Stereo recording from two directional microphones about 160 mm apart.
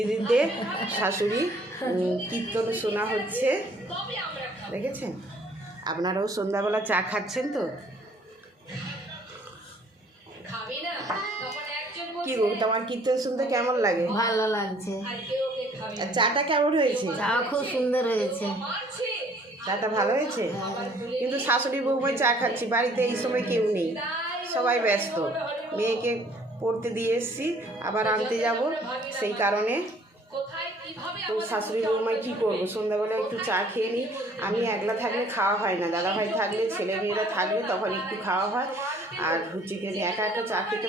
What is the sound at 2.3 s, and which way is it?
Speech, 10° right (ahead or behind).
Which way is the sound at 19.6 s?
15° right (ahead or behind).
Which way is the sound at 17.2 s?
5° left (ahead or behind).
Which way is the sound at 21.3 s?
10° right (ahead or behind).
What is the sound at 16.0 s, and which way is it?
A woman's voice, 30° right (ahead or behind).